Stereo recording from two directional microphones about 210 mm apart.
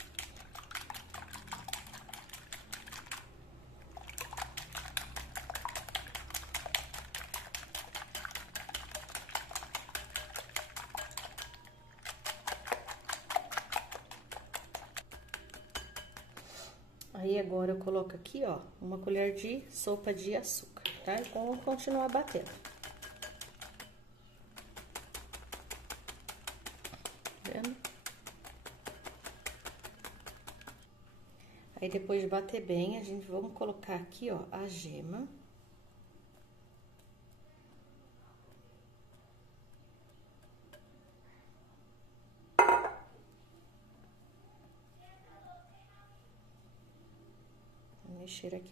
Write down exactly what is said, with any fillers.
Aí, agora, eu coloco aqui, ó, uma colher de sopa de açúcar, tá? E vou continuar batendo. Tá vendo? Aí, depois de bater bem, a gente vamos colocar aqui, ó, a gema. Mexer aqui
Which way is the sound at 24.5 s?
10° left (ahead or behind).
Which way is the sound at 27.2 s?
15° left (ahead or behind).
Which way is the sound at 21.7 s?
30° right (ahead or behind).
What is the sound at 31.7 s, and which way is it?
A woman's voice, 30° right (ahead or behind).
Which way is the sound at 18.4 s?
30° right (ahead or behind).